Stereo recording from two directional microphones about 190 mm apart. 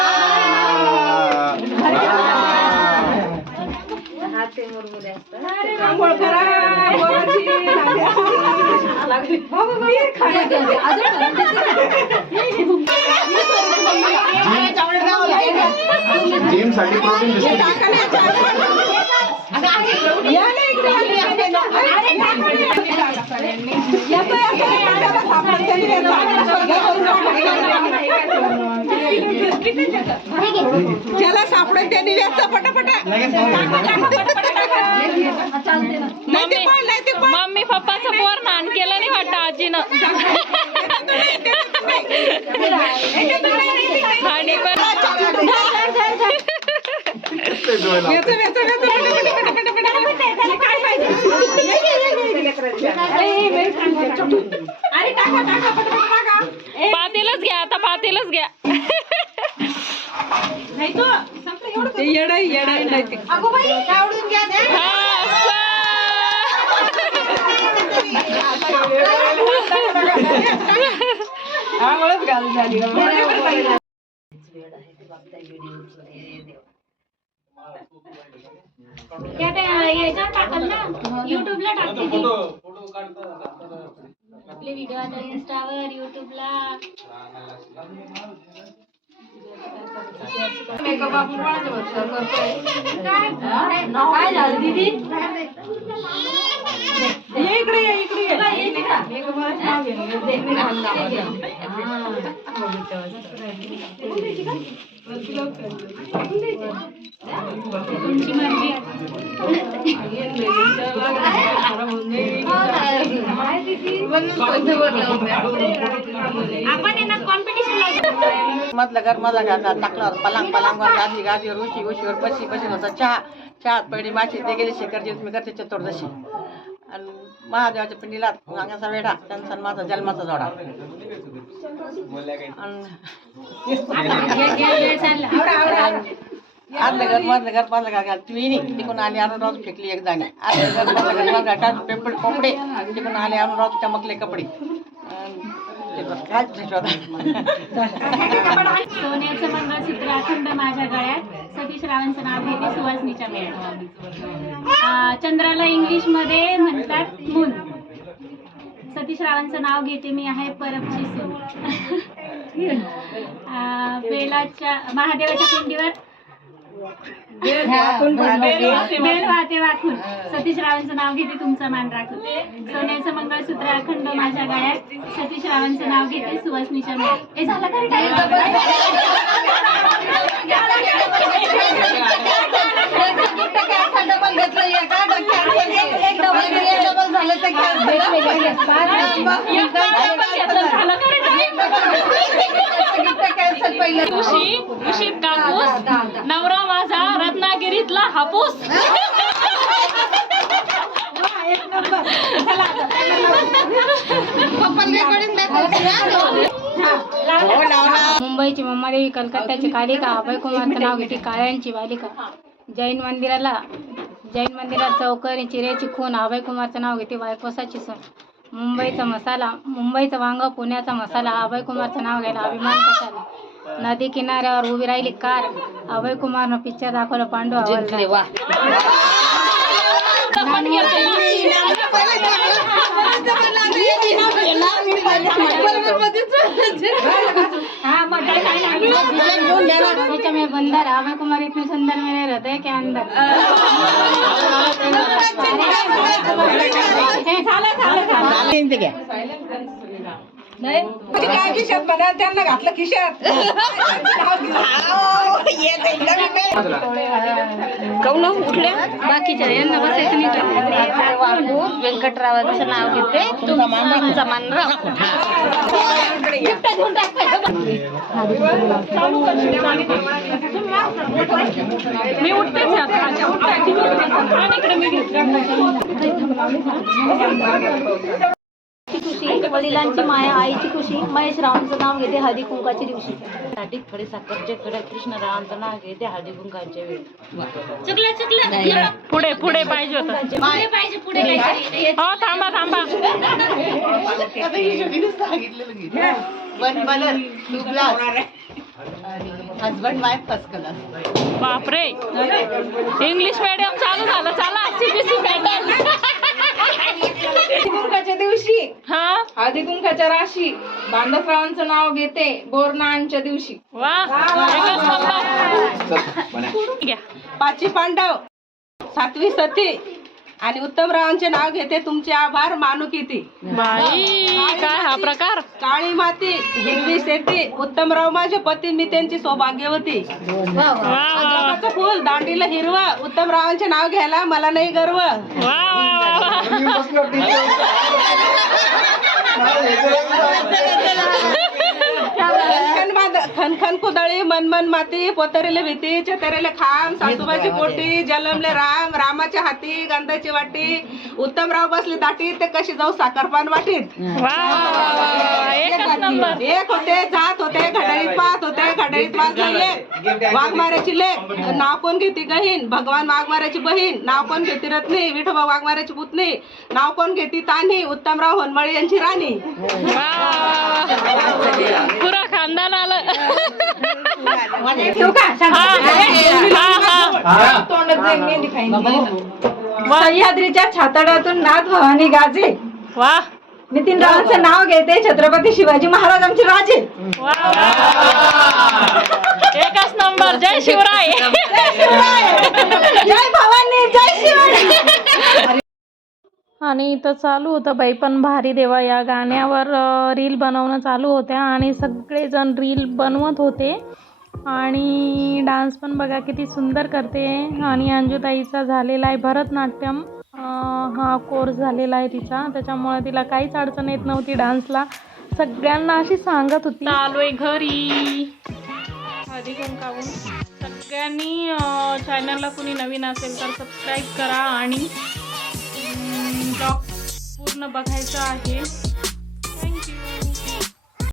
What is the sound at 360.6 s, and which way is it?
A woman's voice, 5° left (ahead or behind).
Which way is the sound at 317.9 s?
Centre (ahead or behind).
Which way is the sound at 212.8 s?
10° right (ahead or behind).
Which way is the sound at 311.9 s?
5° left (ahead or behind).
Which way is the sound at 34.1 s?
60° left (ahead or behind).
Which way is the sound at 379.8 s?
Centre (ahead or behind).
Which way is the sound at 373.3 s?
20° left (ahead or behind).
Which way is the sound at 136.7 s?
Centre (ahead or behind).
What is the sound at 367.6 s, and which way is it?
Speech, 25° left (ahead or behind).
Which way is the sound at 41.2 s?
70° left (ahead or behind).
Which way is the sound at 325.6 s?
Centre (ahead or behind).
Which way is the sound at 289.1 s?
5° left (ahead or behind).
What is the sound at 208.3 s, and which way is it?
A woman's voice, 10° right (ahead or behind).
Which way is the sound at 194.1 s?
Centre (ahead or behind).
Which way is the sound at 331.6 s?
5° left (ahead or behind).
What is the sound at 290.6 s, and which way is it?
A woman's voice, 55° left (ahead or behind).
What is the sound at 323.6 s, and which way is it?
A woman's voice, 20° left (ahead or behind).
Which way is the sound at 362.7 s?
5° left (ahead or behind).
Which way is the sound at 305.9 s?
30° left (ahead or behind).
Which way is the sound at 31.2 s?
70° left (ahead or behind).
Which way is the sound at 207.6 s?
40° left (ahead or behind).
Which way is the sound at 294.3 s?
5° left (ahead or behind).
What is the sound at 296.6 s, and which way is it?
A woman's voice, 5° left (ahead or behind).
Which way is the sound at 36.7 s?
60° left (ahead or behind).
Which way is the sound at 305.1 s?
30° left (ahead or behind).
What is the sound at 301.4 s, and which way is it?
A woman's voice, 5° left (ahead or behind).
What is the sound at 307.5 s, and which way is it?
A woman's voice, 10° left (ahead or behind).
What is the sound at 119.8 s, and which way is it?
A woman's voice, 5° right (ahead or behind).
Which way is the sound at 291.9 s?
10° left (ahead or behind).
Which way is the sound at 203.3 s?
60° right (ahead or behind).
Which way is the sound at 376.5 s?
Centre (ahead or behind).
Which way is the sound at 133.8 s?
Centre (ahead or behind).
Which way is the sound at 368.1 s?
5° left (ahead or behind).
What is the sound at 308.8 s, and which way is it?
A woman's voice, 5° right (ahead or behind).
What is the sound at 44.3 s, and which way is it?
Speech, 5° left (ahead or behind).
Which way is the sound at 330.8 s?
35° left (ahead or behind).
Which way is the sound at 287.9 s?
60° left (ahead or behind).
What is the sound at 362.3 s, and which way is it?
Speech, 25° left (ahead or behind).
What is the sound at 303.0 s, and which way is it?
A woman's voice, 5° left (ahead or behind).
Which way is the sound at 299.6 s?
5° left (ahead or behind).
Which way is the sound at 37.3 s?
5° left (ahead or behind).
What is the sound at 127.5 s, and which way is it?
A woman's voice, 5° right (ahead or behind).